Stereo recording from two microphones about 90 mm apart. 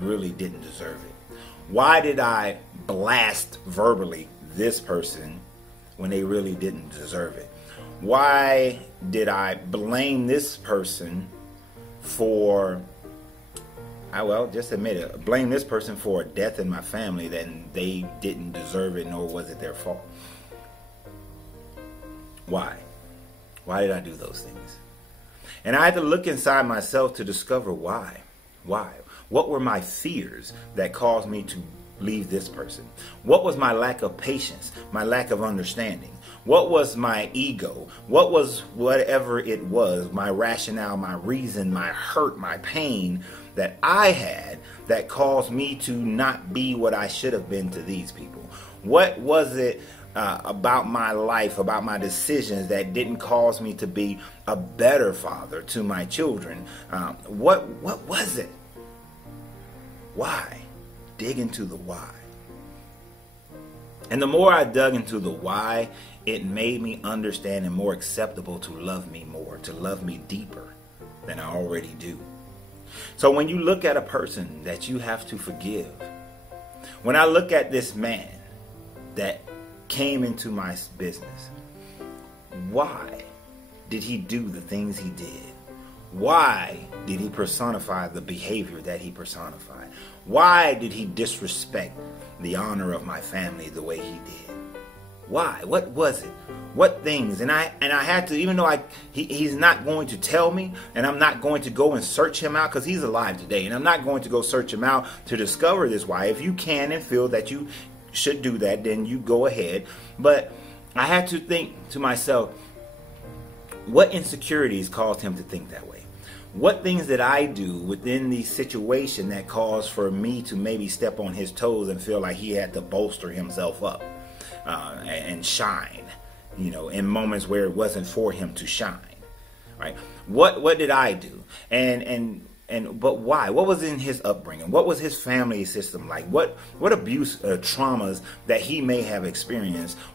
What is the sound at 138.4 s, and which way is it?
A man's voice, 20° right (ahead or behind).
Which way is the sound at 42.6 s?
25° right (ahead or behind).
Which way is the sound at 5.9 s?
10° right (ahead or behind).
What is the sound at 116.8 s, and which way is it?
A man's voice, 10° right (ahead or behind).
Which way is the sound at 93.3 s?
15° right (ahead or behind).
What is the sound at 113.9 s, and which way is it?
Speech, 15° right (ahead or behind).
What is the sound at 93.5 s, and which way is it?
Music, 10° right (ahead or behind).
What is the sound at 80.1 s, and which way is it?
Speech, 25° right (ahead or behind).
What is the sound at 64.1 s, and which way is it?
Speech, 5° right (ahead or behind).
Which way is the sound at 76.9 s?
5° right (ahead or behind).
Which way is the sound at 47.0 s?
5° right (ahead or behind).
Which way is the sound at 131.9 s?
20° right (ahead or behind).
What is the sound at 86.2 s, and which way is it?
Speech, 5° right (ahead or behind).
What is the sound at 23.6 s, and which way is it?
Speech, 10° right (ahead or behind).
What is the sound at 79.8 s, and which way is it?
Speech, 15° right (ahead or behind).